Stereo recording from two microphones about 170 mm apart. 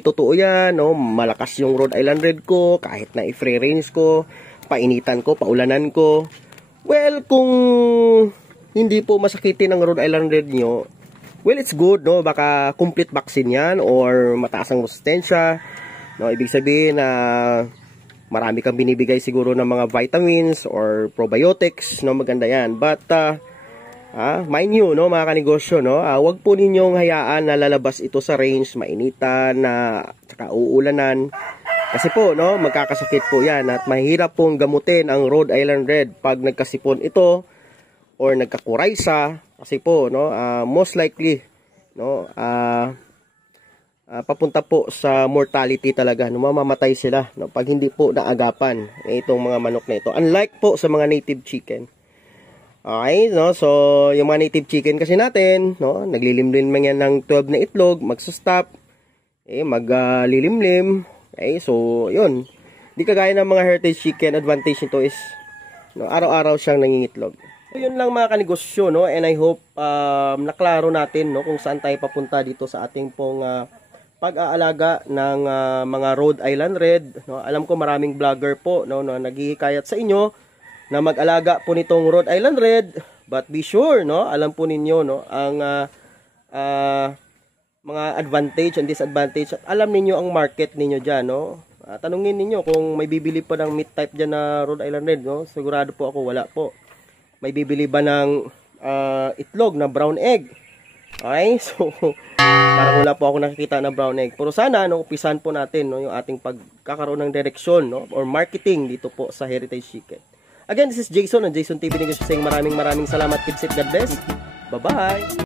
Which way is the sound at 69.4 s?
Centre (ahead or behind).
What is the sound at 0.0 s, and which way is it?
Speech, 10° left (ahead or behind).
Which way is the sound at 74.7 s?
25° right (ahead or behind).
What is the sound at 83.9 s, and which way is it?
Speech, 5° right (ahead or behind).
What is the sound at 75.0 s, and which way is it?
Speech, 15° right (ahead or behind).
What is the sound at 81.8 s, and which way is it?
Speech, centre (ahead or behind).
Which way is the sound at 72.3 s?
30° right (ahead or behind).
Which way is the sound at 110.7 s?
15° right (ahead or behind).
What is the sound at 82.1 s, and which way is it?
Speech, 15° right (ahead or behind).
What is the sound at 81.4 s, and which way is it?
Speech, 15° right (ahead or behind).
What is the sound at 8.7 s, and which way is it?
Speech, 25° left (ahead or behind).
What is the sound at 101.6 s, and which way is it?
Speech, centre (ahead or behind).